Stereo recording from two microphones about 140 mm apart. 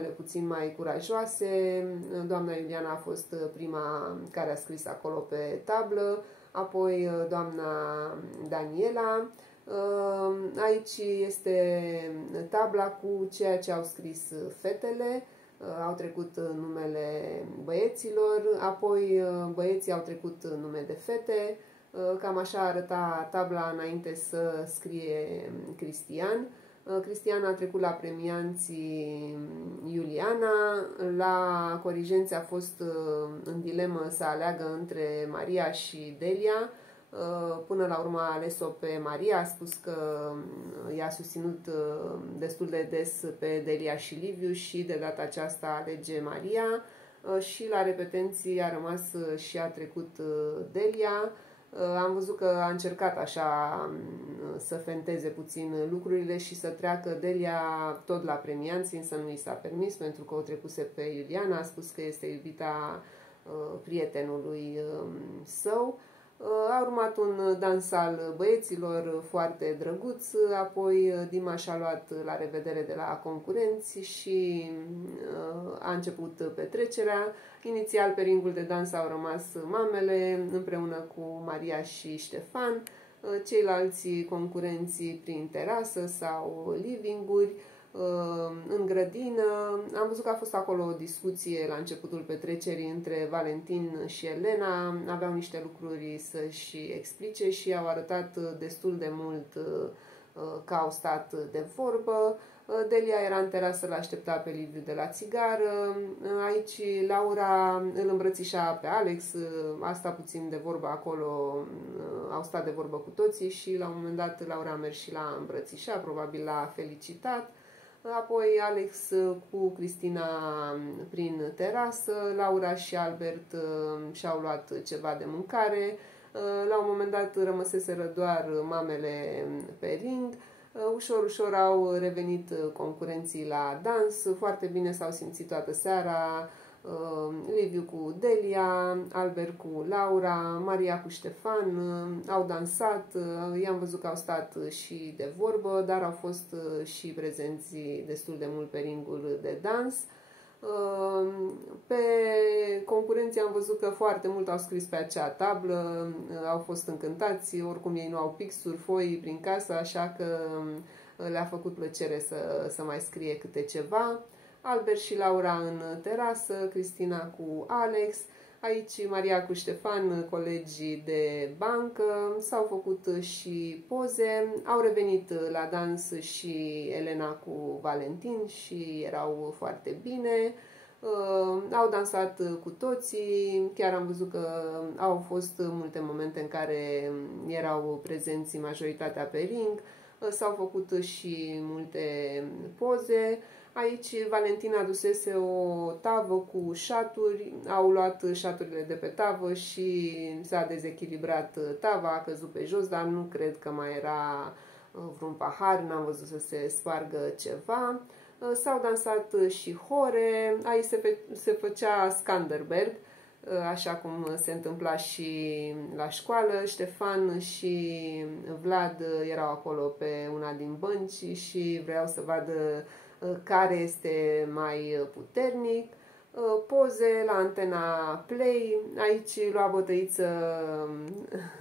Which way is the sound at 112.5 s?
20° right (ahead or behind).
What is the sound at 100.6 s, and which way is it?
Speech, 25° right (ahead or behind).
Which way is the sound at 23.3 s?
20° right (ahead or behind).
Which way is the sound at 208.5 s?
20° right (ahead or behind).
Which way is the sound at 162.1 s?
25° right (ahead or behind).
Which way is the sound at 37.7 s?
20° right (ahead or behind).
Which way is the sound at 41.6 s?
20° right (ahead or behind).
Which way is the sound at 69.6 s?
25° right (ahead or behind).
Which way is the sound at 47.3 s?
15° right (ahead or behind).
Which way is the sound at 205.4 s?
20° right (ahead or behind).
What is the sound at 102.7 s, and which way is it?
Speech, 25° right (ahead or behind).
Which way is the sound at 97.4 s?
20° right (ahead or behind).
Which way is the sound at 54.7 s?
25° right (ahead or behind).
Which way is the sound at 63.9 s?
20° right (ahead or behind).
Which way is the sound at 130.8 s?
20° right (ahead or behind).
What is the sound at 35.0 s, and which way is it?
Speech, 25° right (ahead or behind).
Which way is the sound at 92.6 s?
20° right (ahead or behind).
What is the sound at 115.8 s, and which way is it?
Speech, 20° right (ahead or behind).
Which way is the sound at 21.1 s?
25° right (ahead or behind).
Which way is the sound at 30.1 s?
20° right (ahead or behind).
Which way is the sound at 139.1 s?
20° right (ahead or behind).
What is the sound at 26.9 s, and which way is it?
Speech, 25° right (ahead or behind).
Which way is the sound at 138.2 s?
20° right (ahead or behind).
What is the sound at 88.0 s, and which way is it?
Speech, 20° right (ahead or behind).